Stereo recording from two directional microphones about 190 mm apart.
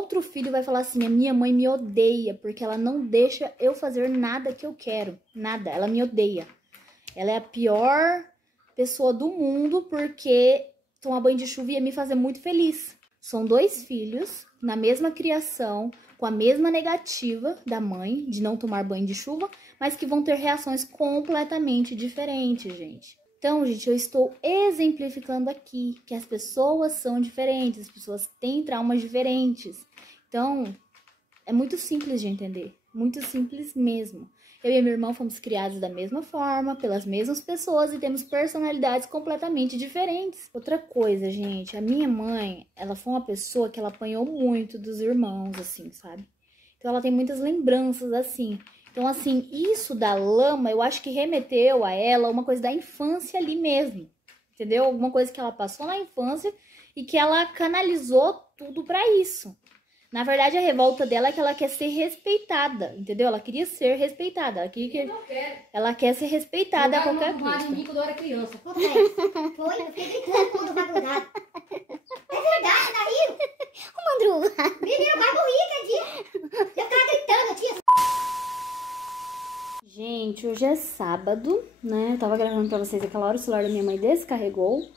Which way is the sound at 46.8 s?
15° right (ahead or behind).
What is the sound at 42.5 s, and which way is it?
Speech, 15° right (ahead or behind).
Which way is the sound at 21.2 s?
20° right (ahead or behind).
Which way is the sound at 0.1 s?
20° right (ahead or behind).